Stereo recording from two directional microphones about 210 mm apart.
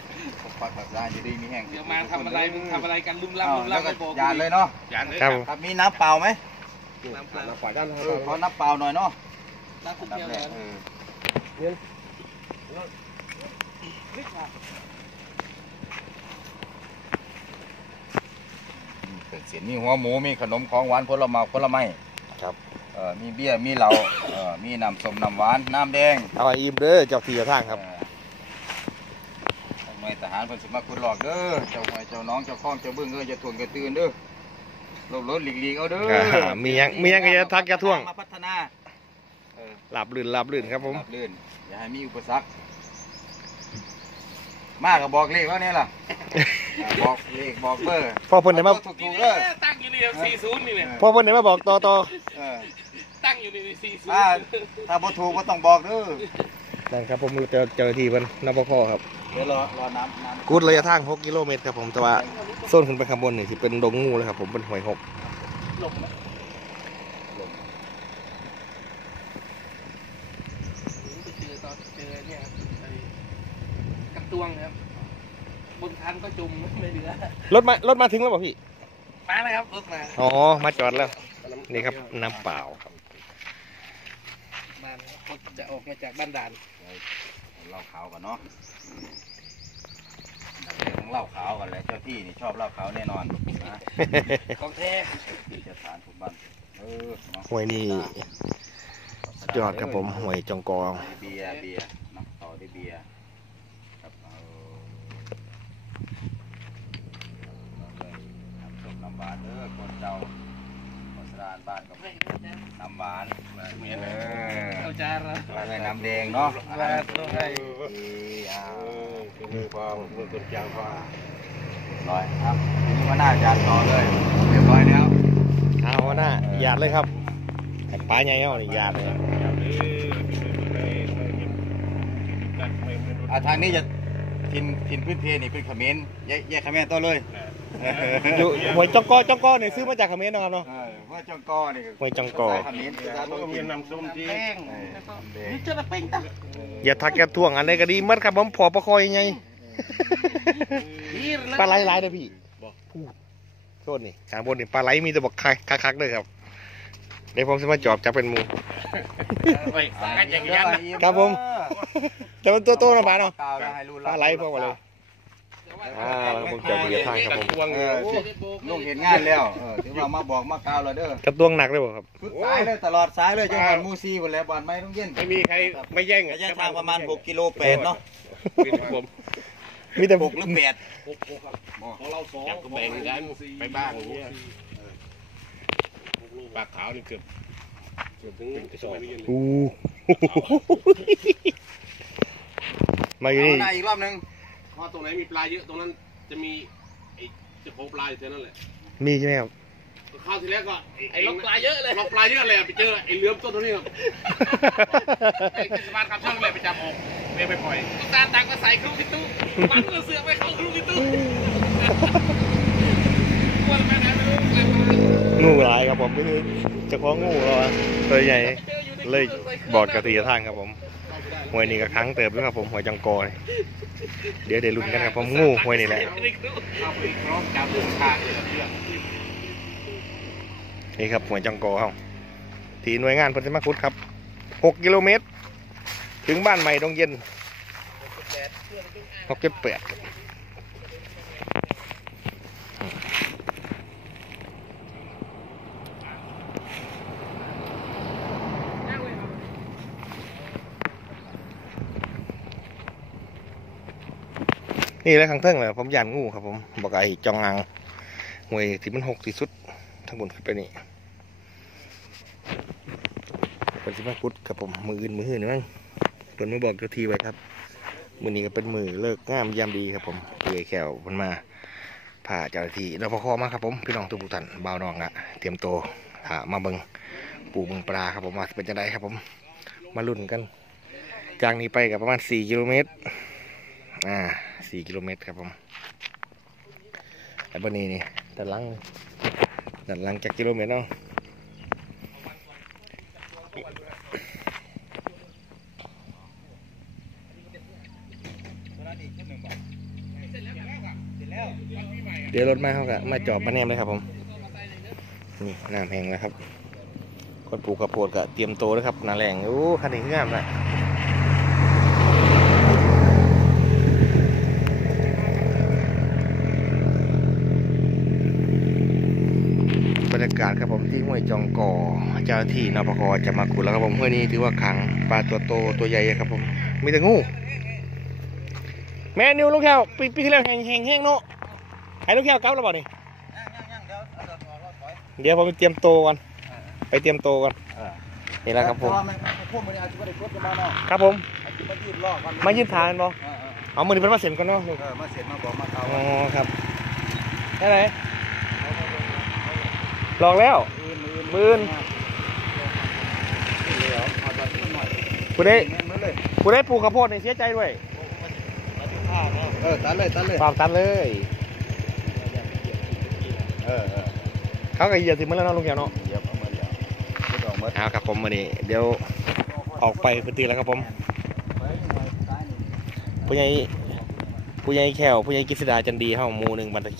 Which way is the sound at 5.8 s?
15° right (ahead or behind).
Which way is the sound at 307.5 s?
25° right (ahead or behind).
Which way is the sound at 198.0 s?
30° right (ahead or behind).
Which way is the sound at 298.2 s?
50° right (ahead or behind).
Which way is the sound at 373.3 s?
25° right (ahead or behind).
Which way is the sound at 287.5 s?
20° right (ahead or behind).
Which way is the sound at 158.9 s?
25° right (ahead or behind).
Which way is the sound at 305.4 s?
40° right (ahead or behind).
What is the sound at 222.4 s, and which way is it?
Speech, 10° left (ahead or behind).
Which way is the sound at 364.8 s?
10° left (ahead or behind).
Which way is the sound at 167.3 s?
50° right (ahead or behind).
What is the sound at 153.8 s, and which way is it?
Speech, 15° left (ahead or behind).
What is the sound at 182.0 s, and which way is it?
Speech, 30° right (ahead or behind).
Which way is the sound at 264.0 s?
20° right (ahead or behind).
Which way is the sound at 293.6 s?
35° right (ahead or behind).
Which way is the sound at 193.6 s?
10° left (ahead or behind).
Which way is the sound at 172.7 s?
30° right (ahead or behind).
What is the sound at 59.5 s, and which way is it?
Speech, 25° left (ahead or behind).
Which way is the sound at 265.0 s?
40° right (ahead or behind).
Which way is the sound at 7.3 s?
35° right (ahead or behind).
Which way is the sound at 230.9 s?
5° right (ahead or behind).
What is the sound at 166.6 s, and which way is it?
A man's voice, 35° right (ahead or behind).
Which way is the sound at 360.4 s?
15° left (ahead or behind).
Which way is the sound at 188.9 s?
35° right (ahead or behind).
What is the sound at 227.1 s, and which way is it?
Speech, 40° right (ahead or behind).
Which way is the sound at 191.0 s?
35° right (ahead or behind).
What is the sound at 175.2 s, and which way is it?
Speech, 55° right (ahead or behind).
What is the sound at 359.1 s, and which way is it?
Speech, 35° left (ahead or behind).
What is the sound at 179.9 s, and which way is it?
A man's voice, 45° right (ahead or behind).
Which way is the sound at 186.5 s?
40° right (ahead or behind).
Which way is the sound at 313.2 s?
25° right (ahead or behind).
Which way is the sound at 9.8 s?
25° right (ahead or behind).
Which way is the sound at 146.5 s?
10° left (ahead or behind).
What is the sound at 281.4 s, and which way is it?
Speech, 5° right (ahead or behind).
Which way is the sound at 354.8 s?
35° right (ahead or behind).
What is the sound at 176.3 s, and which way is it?
A man's voice, 35° right (ahead or behind).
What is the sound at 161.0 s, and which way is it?
Speech, 30° right (ahead or behind).